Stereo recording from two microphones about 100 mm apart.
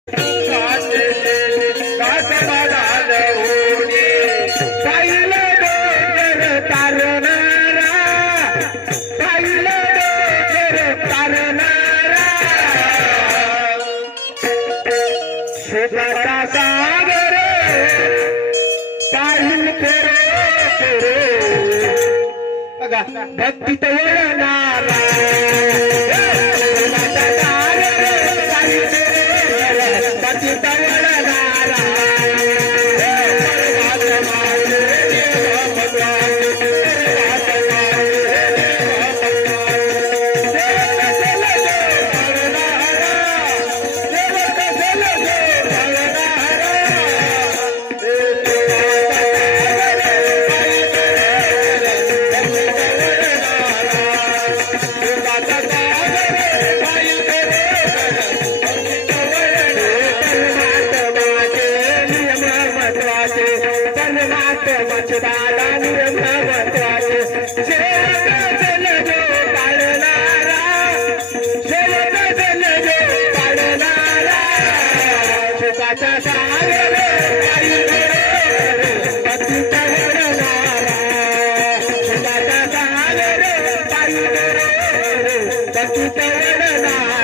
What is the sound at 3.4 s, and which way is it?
Music, 20° right (ahead or behind).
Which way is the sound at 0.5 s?
25° right (ahead or behind).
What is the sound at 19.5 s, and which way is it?
Music, 30° right (ahead or behind).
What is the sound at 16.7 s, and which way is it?
Music, 50° right (ahead or behind).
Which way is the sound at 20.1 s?
50° right (ahead or behind).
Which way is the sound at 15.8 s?
5° right (ahead or behind).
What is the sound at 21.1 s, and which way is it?
Music, 55° right (ahead or behind).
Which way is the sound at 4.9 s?
50° right (ahead or behind).